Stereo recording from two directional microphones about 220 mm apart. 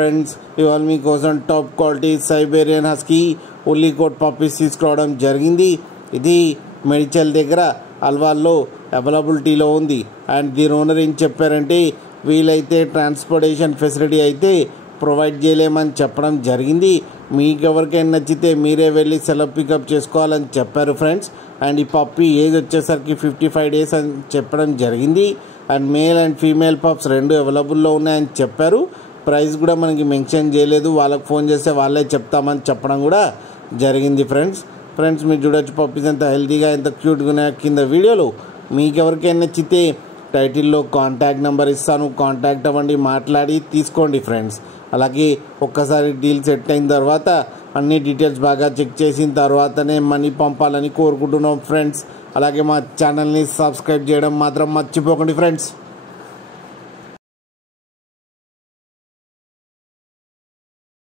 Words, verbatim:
Friends, Ivalmi goes on top quality Siberian Husky only coat puppies తీసుకోవడం జరిగింది. ఇది మెడిచల్ దగ్గర అల్వాల్లో అవైలబిలిటీలో ఉంది. అండ్ దీని ఓనర్ ఏం చెప్పారంటే వీలైతే ట్రాన్స్పోర్టేషన్ ఫెసిలిటీ అయితే ప్రొవైడ్ చేయలేమని చెప్పడం జరిగింది. మీకు ఎవరికైనా నచ్చితే మీరే వెళ్ళి సెలవు పికప్ చేసుకోవాలని చెప్పారు ఫ్రెండ్స్. అండ్ ఈ పప్పి ఏజ్ వచ్చేసరికి ఫిఫ్టీ ఫైవ్ డేస్ అని చెప్పడం జరిగింది. And male and female pups రెండు అవైలబుల్లో ఉన్నాయని చెప్పారు. ప్రైస్ కూడా మనకి మెన్షన్ చేయలేదు, వాళ్ళకి ఫోన్ చేస్తే వాళ్ళే చెప్తామని చెప్పడం కూడా జరిగింది ఫ్రెండ్స్. ఫ్రెండ్స్ మీరు చూడొచ్చు పప్పీస్ ఎంత హెల్తీగా ఎంత క్యూట్గా ఉన్నాయో కింద వీడియోలో. మీకు ఎవరికైనా నచ్చితే టైటిల్లో కాంటాక్ట్ నెంబర్ ఇస్తాను, కాంటాక్ట్ అవ్వండి, మాట్లాడి తీసుకోండి ఫ్రెండ్స్. అలాగే ఒక్కసారి డీల్ సెట్ అయిన తర్వాత అన్ని డీటెయిల్స్ బాగా చెక్ చేసిన తర్వాతనే మనీ పంపాలని కోరుకుంటున్నాం ఫ్రెండ్స్. అలాగే మా ఛానల్ని సబ్స్క్రైబ్ చేయడం మాత్రం మర్చిపోకండి ఫ్రెండ్స్.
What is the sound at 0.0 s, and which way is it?
Speech, 30° left (ahead or behind).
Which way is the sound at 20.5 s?
30° left (ahead or behind).